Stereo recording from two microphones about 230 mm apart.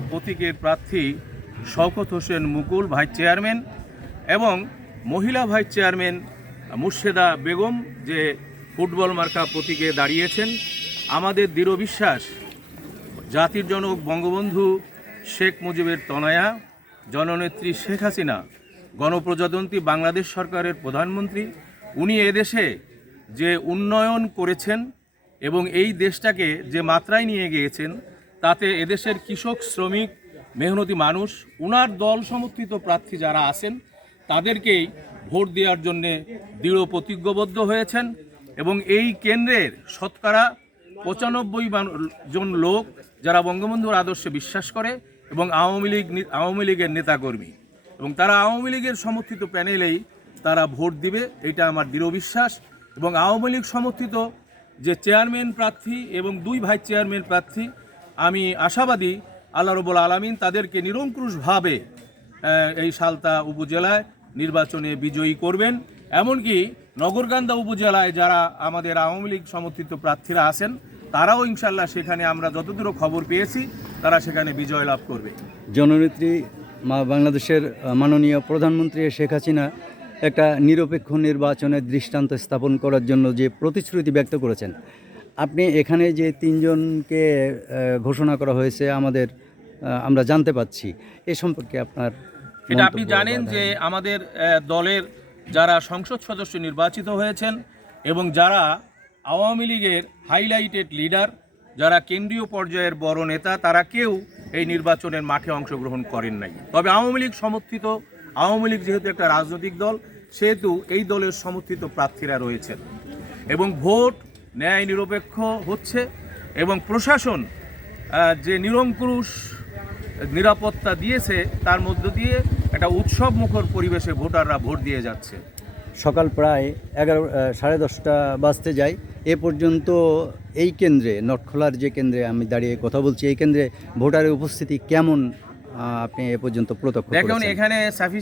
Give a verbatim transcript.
প্রতীকের প্রার্থী শওকত হোসেন মুকুল vice chairman এবং মহিলা ভাইস চেয়ারম্যান মুর্শেদা বেগম যে ফুটবল মার্কা প্রতীকে দাঁড়িয়েছেন। আমাদের দৃঢ় বিশ্বাস জাতির জনক বঙ্গবন্ধু শেখ মুজিবের তনয়া জননেত্রী শেখ হাসিনা গণপ্রজাতন্ত্রী বাংলাদেশ সরকারের প্রধানমন্ত্রী, উনি এদেশে যে উন্নয়ন করেছেন এবং এই দেশটাকে যে মাত্রায় নিয়ে গিয়েছেন তাতে এদেশের কৃষক, শ্রমিক, মেহনতি মানুষ, উনার দল সমর্থিত প্রার্থী যারা আছেন তাদেরকেই ভোট দেওয়ার জন্যে দৃঢ় প্রতিজ্ঞবদ্ধ হয়েছেন এবং এই কেন্দ্রের শতকরা পঁচানব্বই জন লোক যারা বঙ্গবন্ধুর আদর্শে বিশ্বাস করে এবং আওয়ামী লীগ আওয়ামী লীগের নেতাকর্মী এবং তারা আওয়ামী লীগের সমর্থিত প্যানেলেই তারা ভোট দিবে, এটা আমার দৃঢ় বিশ্বাস। এবং আওয়ামী লীগ সমর্থিত যে চেয়ারম্যান প্রার্থী এবং দুই ভাইস চেয়ারম্যান প্রার্থী, আমি আশাবাদী আল্লাহ রাব্বুল আলামিন তাদেরকে নিরঙ্কুশভাবে এই সালতা উপজেলায় নির্বাচনে বিজয়ী করবেন। এমনকি নগরকান্দা উপজেলায় যারা আমাদের আওয়ামী লীগ সমর্থিত প্রার্থীরা আছেন তারাও ইনশাল্লাহ সেখানে আমরা যতদূর খবর পেয়েছি তারা সেখানে বিজয় লাভ করবে। জননেত্রী বাংলাদেশের মাননীয় প্রধানমন্ত্রী শেখ হাসিনা একটা নিরপেক্ষ নির্বাচনের দৃষ্টান্ত স্থাপন করার জন্য যে প্রতিশ্রুতি ব্যক্ত করেছেন, আপনি এখানে যে তিনজনকে ঘোষণা করা হয়েছে আমাদের আমরা জানতে পাচ্ছি, এ সম্পর্কে আপনার এটা আপনি জানেন যে আমাদের দলের যারা সংসদ সদস্য নির্বাচিত হয়েছেন এবং যারা আওয়ামী লীগের হাইলাইটেড লিডার, যারা কেন্দ্রীয় পর্যায়ের বড় নেতা, তারা কেউ এই নির্বাচনের মাঠে অংশগ্রহণ করেন নাই। তবে আওয়ামী লীগ সমর্থিত, আওয়ামী লীগ যেহেতু একটা রাজনৈতিক দল সেহেতু এই দলের সমর্থিত প্রার্থীরা রয়েছেন এবং ভোট ন্যায় নিরপেক্ষ হচ্ছে এবং প্রশাসন যে নিরঙ্কুশ নিরাপত্তা দিয়েছে তার মধ্য দিয়ে একটা উৎসব মুখর পরিবেশে ভোটাররা ভোট দিয়ে যাচ্ছে। সকাল প্রায় এগারো সাড়ে দশটা বাজতে যায়, এ পর্যন্ত এই কেন্দ্রে নটখোলার যে কেন্দ্রে আমি দাঁড়িয়ে কথা বলছি এই কেন্দ্রে ভোটারের উপস্থিতি কেমন আপনি এ পর্যন্ত প্রত্যক্ষ করেছেন? দেখুন এখানে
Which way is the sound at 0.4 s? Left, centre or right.
Centre.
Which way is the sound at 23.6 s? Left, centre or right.
Centre.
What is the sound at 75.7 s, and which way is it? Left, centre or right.
A man's voice, centre.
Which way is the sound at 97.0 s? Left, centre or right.
Right.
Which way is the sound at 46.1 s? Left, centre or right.
Centre.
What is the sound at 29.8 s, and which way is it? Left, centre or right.
Speech, centre.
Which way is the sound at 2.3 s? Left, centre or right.
Centre.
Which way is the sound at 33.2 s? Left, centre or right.
Centre.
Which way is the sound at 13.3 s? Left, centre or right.
Centre.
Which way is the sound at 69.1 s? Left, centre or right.
Centre.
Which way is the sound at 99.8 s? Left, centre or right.
Right.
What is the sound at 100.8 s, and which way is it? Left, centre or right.
A man's voice, centre.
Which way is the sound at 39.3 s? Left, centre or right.
Centre.